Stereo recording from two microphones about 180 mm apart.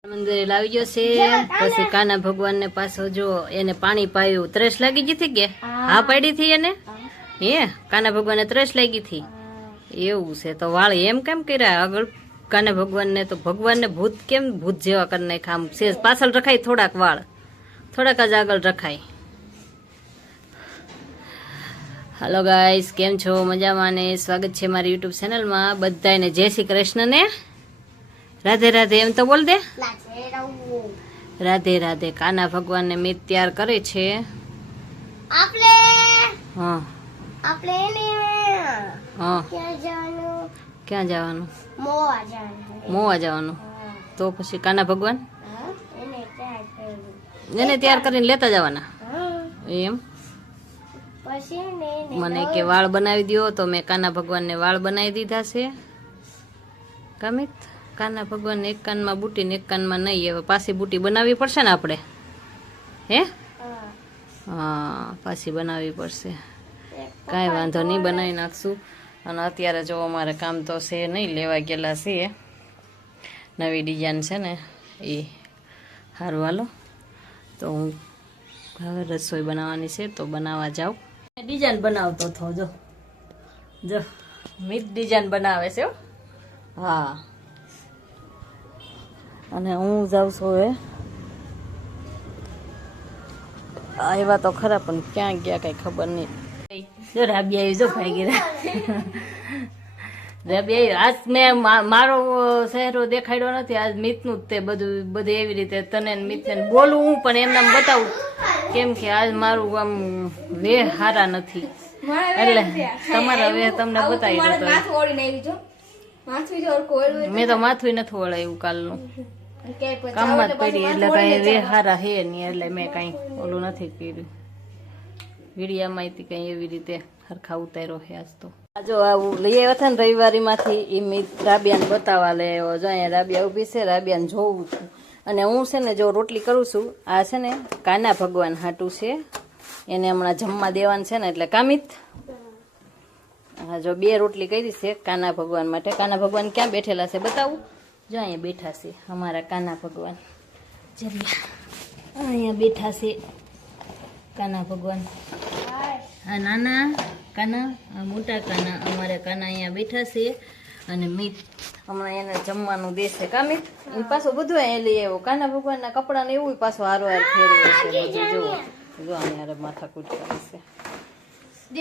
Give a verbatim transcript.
મંદિરે લાવી ગયો છે પછી કાના ભગવાન ને પાછો જો એને પાણી પાયું ત્રેસ લાગી ગઈ હતી કે હા પાડી હતી એને હે કાના ભગવાન ને ત્રેસ લાગી હતી એવું છે તો વાળ એમ કેમ કર્યા આગળ કાના ભગવાન ને તો ભગવાન ને ભૂત કેમ ભૂત જેવા કરી નાખ્યા આમ છે પાછળ રખાય થોડાક વાળ થોડાક જ આગળ રખાય हेलो गाइस केम छो मजा माने स्वागत है मारी यूट्यूब चैनल में बधाई ने जय श्री कृष्ण ने राधे राधे एम तो बोल दे राधे राधे काना भगवान ने मीत तैयार करे छे आपले हां आपले ने हां क्या जानो क्या जावानो मोवा जानो मोवा जावानो तो પછી કાના ભગવાન એને તૈયાર કરી એને તૈયાર કરીને લેતા જવાના એમ મને કે વાળ બનાવી દો તો મેં કાના ભગવાન ને વાળ બનાવી દીધા છે કમિત કાના ભગવાન એક કાનમાં બુટી ને એક કાનમાં નહીં હવે પાછી બુટી બનાવવી પડશે ને આપણે હે હા પાછી બનાવવી પડશે કાંઈ વાંધો નહીં બનાવી નાખશું અને અત્યારે જો અમારે કામ તો છે નહીં લેવા ગયેલા છે નવી ડિઝાઇન છે ને એ સારું હાલો તો હું હવે રસોઈ બનાવવાની છે તો બનાવવા જાઉં डिजाइन बनावतो थो जो जो मीत डिजाइन बनावे छे हाँ अने हूँ जाऊँ छुं ए आव्या तो खरा पण क्या गया कई खबर नहीं जो राबी आई जो भागी राबी आई आज मैं मारो चेहरो देखाड्यो नथी आज मीतनु ते बधु बधी एवी रीते तने मीतने बोलूं हूँ पण एमने बतावुं केम के आज मारू आम वे हारा नथी એટલે તમારા વે તમને બતાવી દો તો માથું ઓળીને આવી જો માથું જો ઓળ્યું મે તો માથું નથી ઓળાયું કાલનું કામમાં જ પડી એટલે કઈ વે હારા હે ની એટલે મે કઈ ઓલું નથી કર્યું વિડિયામાંથી કઈ એવી રીતે હરખા ઉતાર્યો છે આજ તો જો આવું લઈ આવ્યા હતા ને રવિવારીમાંથી ઈ મે રાબિયાને બતાવવા લે જો અહીંયા રાબિયા ઊભી છે રાબિયાને જોઉં છું અને હું છે ને જો રોટલી કરું છું આ છે ને કાના ભગવાન હાટું છે એને હમણાં જમવા દેવાનું છે ને એટલે કામિત હા જો બે રોટલી કરી છે કાના ભગવાન માટે કાના ભગવાન ક્યાં બેઠેલા છે બતાવું જો અહીંયા બેઠા છે અમારા કાના ભગવાન જરિયા અહીંયા બેઠા છે કાના ભગવાન આ નાના કાના આ મોટા કાના અમારા કાના અહીંયા બેઠા છે અને મીત હમણાં એને જમવાનું દેશે કામિત એ પાછું બધું અહીંયા લઈ આવ્યો કાના ભગવાનના કપડા ને એવું પાછું હારો હાર ફેરવે છે બધું જો જો અહીંયા માથા કૂટ કરે છે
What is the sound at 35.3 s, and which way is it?
Child singing, 25° left (ahead or behind).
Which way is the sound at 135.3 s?
5° right (ahead or behind).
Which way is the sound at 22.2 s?
5° right (ahead or behind).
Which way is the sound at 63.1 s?
5° left (ahead or behind).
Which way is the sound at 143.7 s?
Centre (ahead or behind).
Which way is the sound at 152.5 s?
35° left (ahead or behind).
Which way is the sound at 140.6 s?
10° right (ahead or behind).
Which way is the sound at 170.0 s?
5° right (ahead or behind).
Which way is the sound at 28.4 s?
Centre (ahead or behind).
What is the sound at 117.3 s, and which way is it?
A woman's voice, centre (ahead or behind).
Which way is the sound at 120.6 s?
40° right (ahead or behind).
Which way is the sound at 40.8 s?
5° left (ahead or behind).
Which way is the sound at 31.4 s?
Centre (ahead or behind).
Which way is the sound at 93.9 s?
Centre (ahead or behind).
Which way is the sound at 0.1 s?
5° right (ahead or behind).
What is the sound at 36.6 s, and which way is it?
A child's voice, 10° left (ahead or behind).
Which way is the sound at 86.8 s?
20° right (ahead or behind).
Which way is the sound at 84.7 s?
Centre (ahead or behind).